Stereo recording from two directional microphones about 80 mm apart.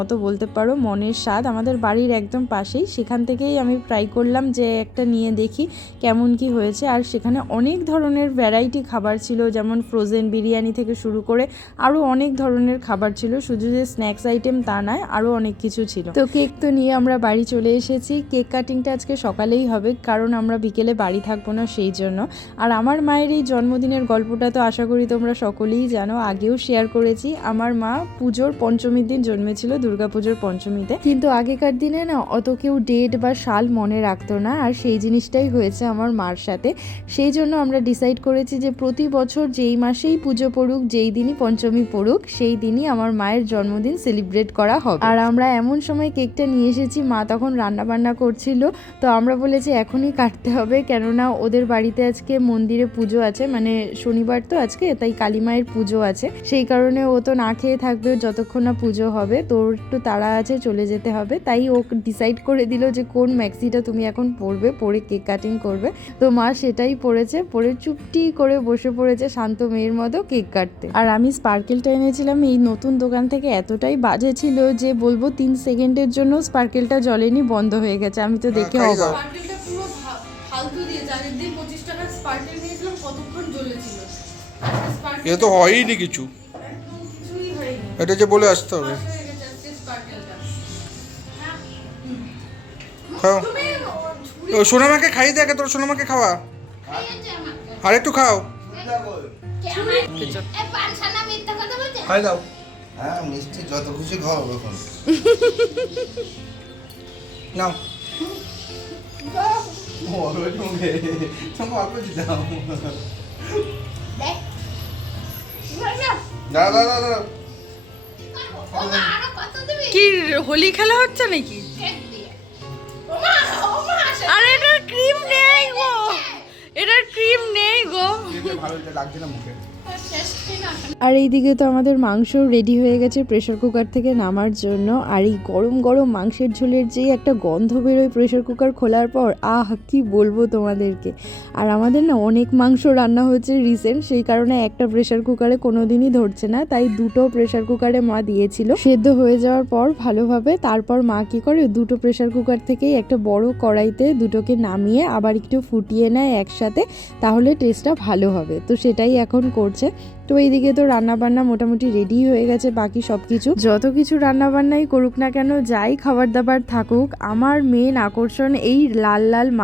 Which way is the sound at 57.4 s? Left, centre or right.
Left.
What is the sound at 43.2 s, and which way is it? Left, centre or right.
A woman's voice, left.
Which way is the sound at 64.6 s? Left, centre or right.
Left.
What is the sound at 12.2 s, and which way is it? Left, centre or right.
A woman's voice, left.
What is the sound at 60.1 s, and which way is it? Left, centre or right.
A woman's voice, left.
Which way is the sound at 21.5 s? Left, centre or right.
Left.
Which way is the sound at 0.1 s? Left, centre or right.
Left.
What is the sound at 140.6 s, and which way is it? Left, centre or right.
A woman's voice, left.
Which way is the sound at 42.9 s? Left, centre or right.
Centre.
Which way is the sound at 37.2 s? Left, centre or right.
Left.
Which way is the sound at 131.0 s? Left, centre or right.
Left.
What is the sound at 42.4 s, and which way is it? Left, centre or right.
A woman's voice, left.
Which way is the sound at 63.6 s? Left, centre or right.
Left.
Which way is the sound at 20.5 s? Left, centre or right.
Left.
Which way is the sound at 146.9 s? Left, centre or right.
Centre.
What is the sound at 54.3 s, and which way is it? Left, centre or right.
Speech, left.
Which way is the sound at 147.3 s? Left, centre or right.
Left.